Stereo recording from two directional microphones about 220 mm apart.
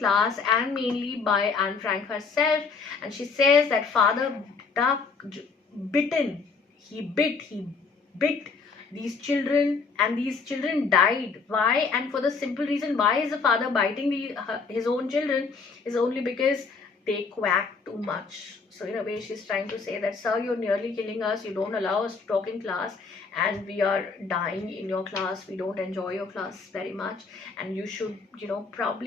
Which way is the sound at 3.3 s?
Centre (ahead or behind).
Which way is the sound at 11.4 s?
5° left (ahead or behind).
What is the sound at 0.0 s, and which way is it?
A woman's voice, centre (ahead or behind).